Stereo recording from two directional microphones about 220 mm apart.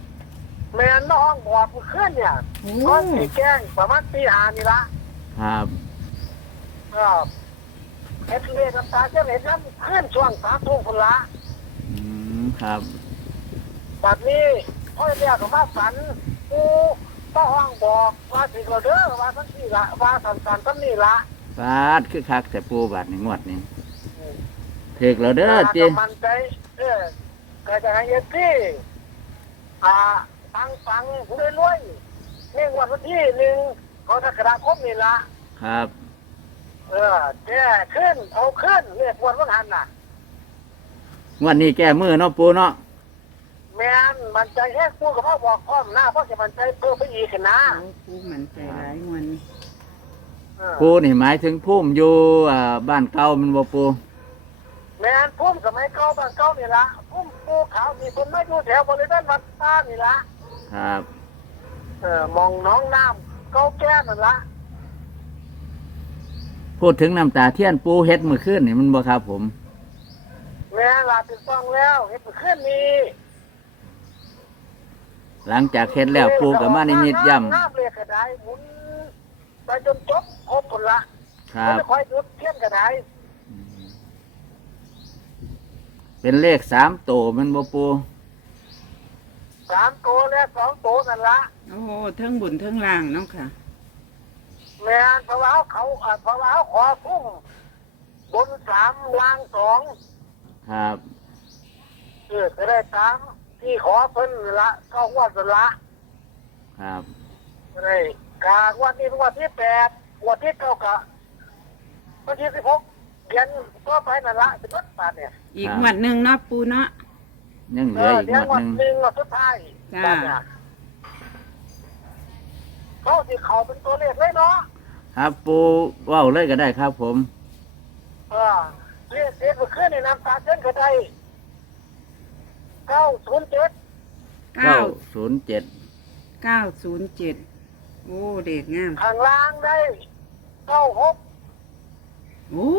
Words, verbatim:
แม่น้องบอกเพื่อนเนี่ยก็สีแกงประมาณตีหานี่ละครับก็เอฟเลกับตาเจ้าเห็นน้ำขึ้นช่วงสามทุ่มคนละอืมครับแบบนี้พ่อเรียกว่าฝันกูป้าห้องบอกว่าสิกระเด้อว่าทั้งที่ละว่าสันสันตั้งนี่ละฟาดคือคักแต่ปูบาดในงวดนี้เถิกแล้วเด้อจีมันใจเออก็จะให้เอฟซีอ่าฟังฟังรวยๆนี่วันที่หนึ่งเขาจะกระดาษครบนี่ละครับเออแก้ขึ้นเอาขึ้นเรียกวันวันหันน่ะวันนี้แก้มือเนาะปูเนาะแม่นมันใจแค่ปูกับพ่อบอกพ่อหน้าพ่อจะมันใจเพิ่มไปอีกนะปูมันใจหลายวันปูนี่หมายถึงพุ่มอยู่บ้านเก่ามันบ่ปูแม่นพุ่มสมัยเก่าบ้านเก่านี่ละพุ่มปูขาวมีคนไม่อยู่แถวบริเวณวัดตานี่ละครับเออมองน้องน้ำเก่าแก่นั่นละพูดถึงน้ำตาเทียนปูเฮ็ดมือขึ้นนี่มันบ่ครับผมแม่ลาติดต้องแล้วเฮ็ดมือขึ้นนี่หลังจากเฮ็ดแล้วปูกับมานิมิตย่ำน้ำเรียกกระไดหมุนไปจนจบครบผลละครับไม่ค่อยจุดเทียนกระไดเป็นเลขสามโตมันบ่ปูสามโตและสองโตนั่นละโอ้โหทั้งบุญทั้งล่างเนาะค่ะแม่เพราะว่าเขาเพราะว่าเขาขอพุ่มบนสามล่างสองครับเออจะได้ตามที่ขอเพิ่นละก็วัดละครับได้กาวันนี้วันที่แปดวันที่เก้ากะวันที่สิบหกเดือนก็ไปนั่นละเป็นวัดป่าเนี่ยอีกวันหนึ่งเนาะปูเนาะยังเหลืออีกวันหนึ่งวันสุดท้ายจ้าเขาที่เขาเป็นตัวเลขเลยเนาะครับปูว่าวเลยก็ได้ครับผมเออเลขเด็ดมันขึ้นในน้ำตาเส้นก็ได้เก้าศูนย์เจ็ดเก้าศูนย์เจ็ดเก้าศูนย์เจ็ดโอ้เด็กงามข้างล่างได้เก้าหกโอ้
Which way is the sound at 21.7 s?
5° right (ahead or behind).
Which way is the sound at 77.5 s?
35° left (ahead or behind).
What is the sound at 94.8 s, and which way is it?
Speech, 35° left (ahead or behind).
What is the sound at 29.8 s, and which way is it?
Speech, 35° left (ahead or behind).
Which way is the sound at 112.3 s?
35° left (ahead or behind).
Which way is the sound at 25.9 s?
35° left (ahead or behind).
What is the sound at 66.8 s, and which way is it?
Speech, 5° right (ahead or behind).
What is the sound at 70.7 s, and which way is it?
A man's voice, 35° left (ahead or behind).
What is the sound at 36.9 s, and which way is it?
Speech, 35° left (ahead or behind).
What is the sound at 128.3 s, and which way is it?
Speech, 35° left (ahead or behind).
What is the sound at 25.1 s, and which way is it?
Speech, 10° right (ahead or behind).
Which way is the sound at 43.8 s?
35° left (ahead or behind).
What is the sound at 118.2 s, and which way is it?
Speech, 30° left (ahead or behind).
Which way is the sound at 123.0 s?
35° left (ahead or behind).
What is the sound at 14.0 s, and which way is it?
Speech, 35° left (ahead or behind).